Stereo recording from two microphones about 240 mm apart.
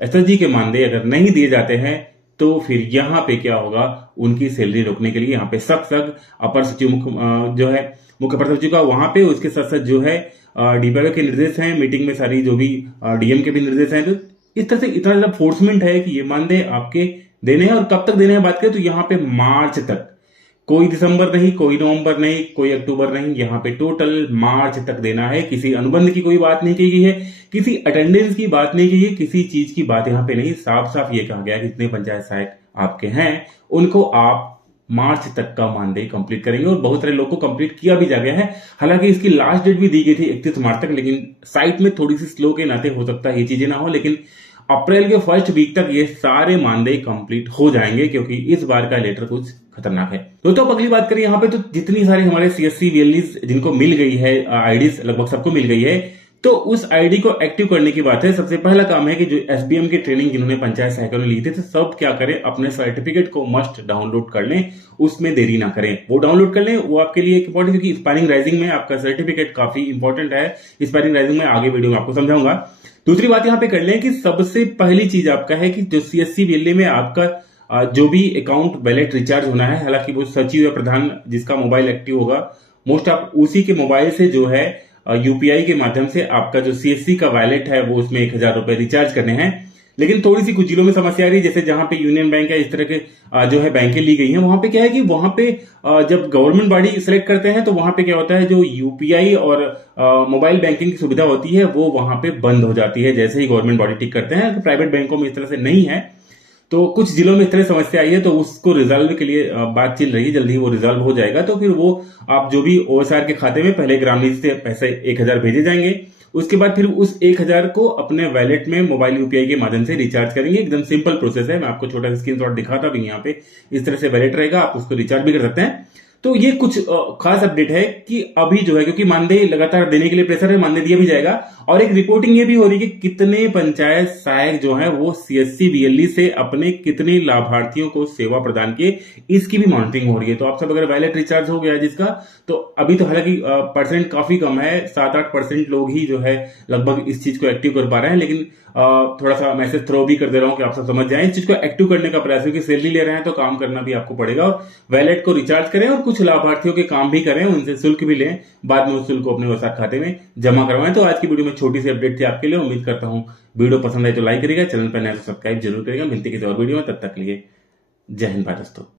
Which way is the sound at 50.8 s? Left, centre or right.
Right.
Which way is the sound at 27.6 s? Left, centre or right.
Right.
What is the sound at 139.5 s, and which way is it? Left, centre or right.
A man's voice, right.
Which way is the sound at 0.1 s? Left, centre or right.
Right.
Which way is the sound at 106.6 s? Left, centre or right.
Right.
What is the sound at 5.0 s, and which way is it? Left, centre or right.
Speech, right.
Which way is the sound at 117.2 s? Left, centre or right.
Right.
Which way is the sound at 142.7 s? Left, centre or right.
Right.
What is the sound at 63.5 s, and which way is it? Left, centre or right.
Speech, right.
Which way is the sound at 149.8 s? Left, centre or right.
Right.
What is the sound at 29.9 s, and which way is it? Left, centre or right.
Speech, right.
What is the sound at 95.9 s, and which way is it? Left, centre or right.
Speech, right.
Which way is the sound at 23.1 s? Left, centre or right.
Right.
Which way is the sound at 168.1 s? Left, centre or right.
Right.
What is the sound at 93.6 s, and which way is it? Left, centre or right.
Speech, right.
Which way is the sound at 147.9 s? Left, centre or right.
Right.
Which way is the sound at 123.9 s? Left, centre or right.
Right.